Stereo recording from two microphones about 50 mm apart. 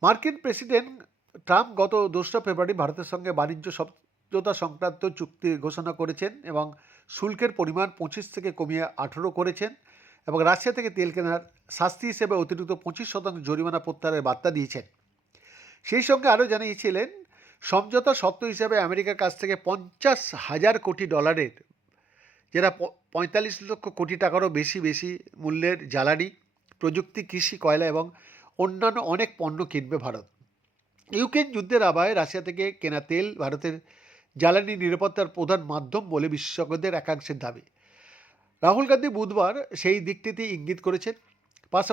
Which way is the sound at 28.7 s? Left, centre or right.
Right.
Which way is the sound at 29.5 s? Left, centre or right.
Right.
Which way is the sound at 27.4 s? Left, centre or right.
Right.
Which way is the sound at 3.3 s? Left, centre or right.
Right.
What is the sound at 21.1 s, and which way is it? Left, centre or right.
A man's voice, right.